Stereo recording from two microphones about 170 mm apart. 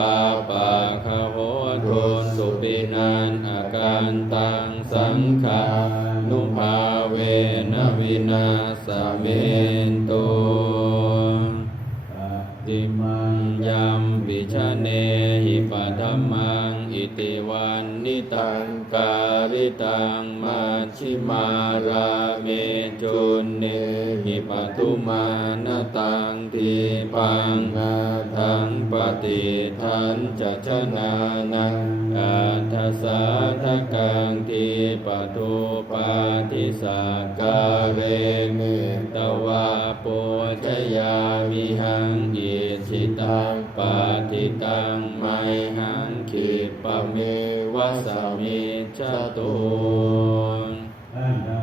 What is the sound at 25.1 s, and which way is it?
Mantra, 25° left (ahead or behind).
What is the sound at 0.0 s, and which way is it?
Mantra, 30° left (ahead or behind).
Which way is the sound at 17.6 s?
30° left (ahead or behind).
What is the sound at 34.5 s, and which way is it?
Mantra, 30° left (ahead or behind).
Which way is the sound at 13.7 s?
30° left (ahead or behind).